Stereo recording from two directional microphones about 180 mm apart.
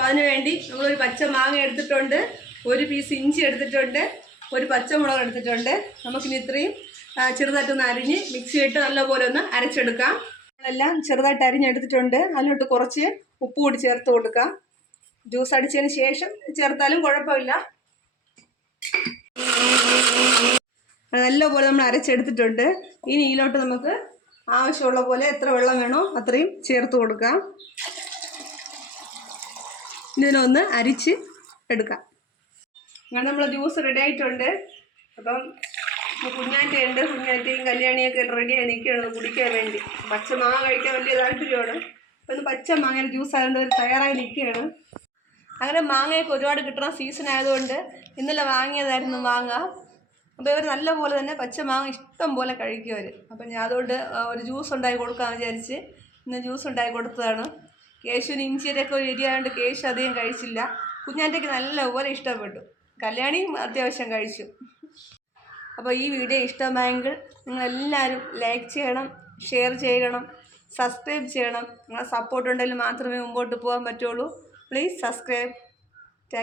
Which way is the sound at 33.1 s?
40° left (ahead or behind).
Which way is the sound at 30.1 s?
60° left (ahead or behind).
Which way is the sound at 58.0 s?
10° left (ahead or behind).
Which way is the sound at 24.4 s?
45° left (ahead or behind).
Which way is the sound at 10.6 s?
35° left (ahead or behind).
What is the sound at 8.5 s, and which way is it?
Speech, 5° right (ahead or behind).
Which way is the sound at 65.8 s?
15° left (ahead or behind).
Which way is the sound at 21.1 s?
60° left (ahead or behind).